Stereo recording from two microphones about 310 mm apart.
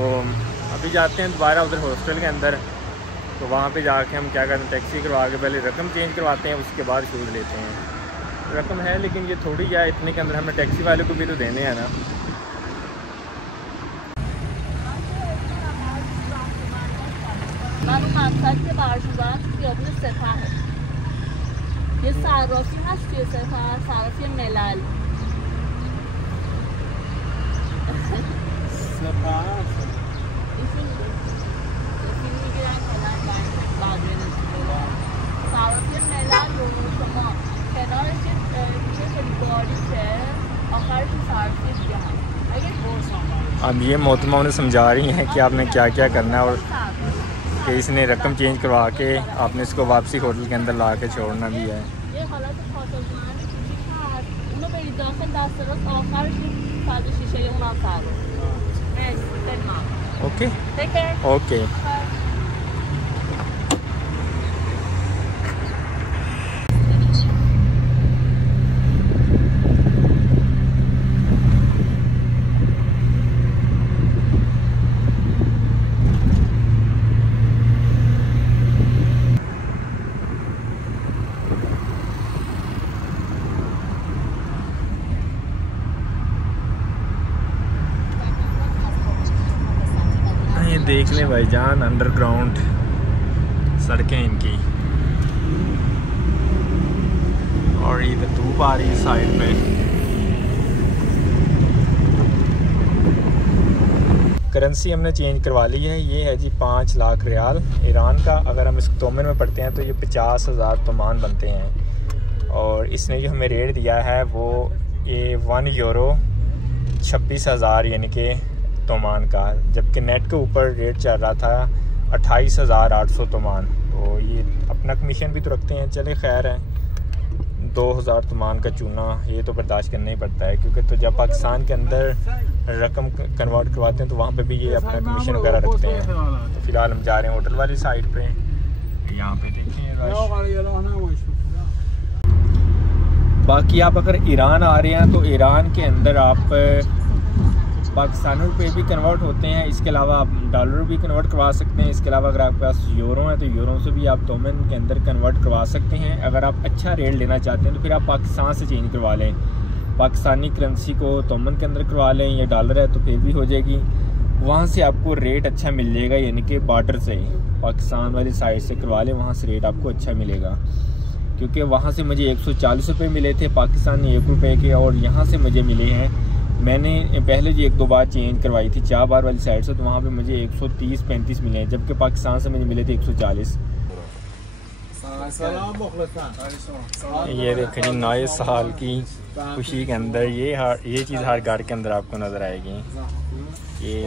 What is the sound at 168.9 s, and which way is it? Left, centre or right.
Speech, centre.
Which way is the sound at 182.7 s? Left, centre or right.
Right.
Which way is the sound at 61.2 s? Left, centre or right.
Centre.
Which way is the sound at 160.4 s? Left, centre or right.
Right.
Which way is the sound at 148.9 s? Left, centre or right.
Centre.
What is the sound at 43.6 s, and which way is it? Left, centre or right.
Speech, centre.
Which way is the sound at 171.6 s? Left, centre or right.
Centre.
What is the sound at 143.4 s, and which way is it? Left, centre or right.
Speech, centre.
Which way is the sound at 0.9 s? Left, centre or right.
Centre.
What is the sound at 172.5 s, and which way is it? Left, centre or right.
Speech, centre.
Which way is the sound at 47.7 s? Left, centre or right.
Centre.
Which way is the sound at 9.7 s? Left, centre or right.
Centre.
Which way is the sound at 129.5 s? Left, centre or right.
Centre.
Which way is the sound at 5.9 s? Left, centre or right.
Centre.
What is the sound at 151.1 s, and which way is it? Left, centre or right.
Speech, centre.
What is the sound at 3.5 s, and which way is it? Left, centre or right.
Speech, centre.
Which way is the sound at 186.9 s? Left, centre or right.
Centre.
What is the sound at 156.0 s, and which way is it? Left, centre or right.
Speech, centre.